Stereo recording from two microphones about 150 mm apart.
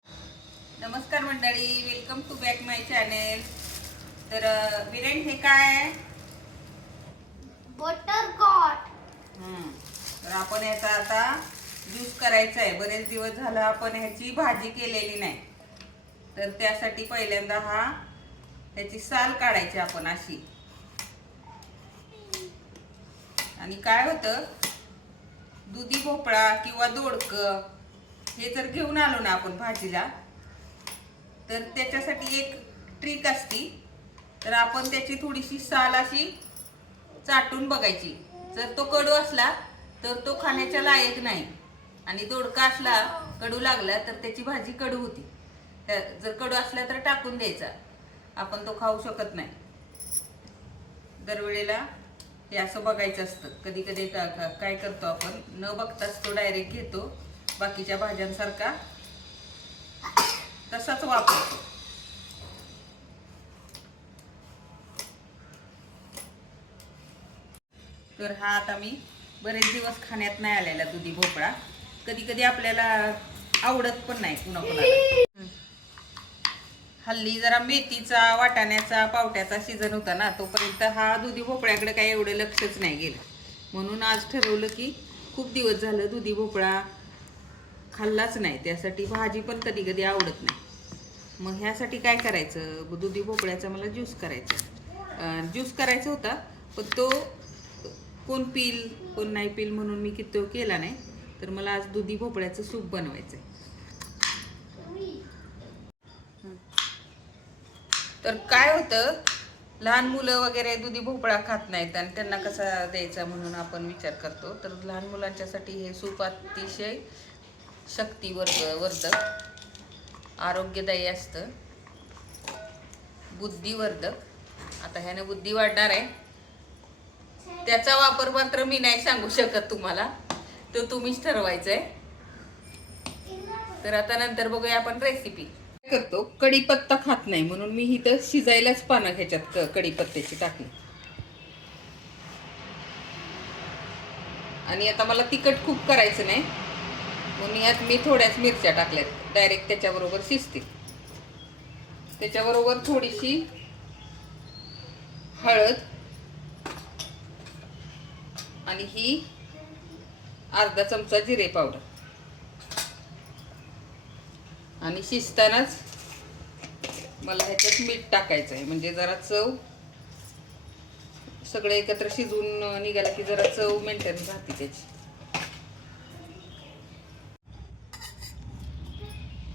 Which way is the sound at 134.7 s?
5° right (ahead or behind).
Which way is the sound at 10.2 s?
15° right (ahead or behind).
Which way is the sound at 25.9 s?
15° right (ahead or behind).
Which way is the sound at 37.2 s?
15° right (ahead or behind).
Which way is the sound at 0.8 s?
10° right (ahead or behind).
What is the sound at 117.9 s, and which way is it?
Dishes, 5° left (ahead or behind).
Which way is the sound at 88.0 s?
15° right (ahead or behind).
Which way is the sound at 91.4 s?
10° right (ahead or behind).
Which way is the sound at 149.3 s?
40° left (ahead or behind).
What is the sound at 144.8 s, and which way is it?
A woman's voice, 40° left (ahead or behind).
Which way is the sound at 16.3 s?
15° right (ahead or behind).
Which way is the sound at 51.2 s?
15° right (ahead or behind).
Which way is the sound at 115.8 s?
Centre (ahead or behind).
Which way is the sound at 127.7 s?
Centre (ahead or behind).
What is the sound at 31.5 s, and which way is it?
A woman's voice, 20° right (ahead or behind).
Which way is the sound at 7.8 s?
5° left (ahead or behind).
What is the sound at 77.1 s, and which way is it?
A woman's voice, centre (ahead or behind).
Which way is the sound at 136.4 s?
45° left (ahead or behind).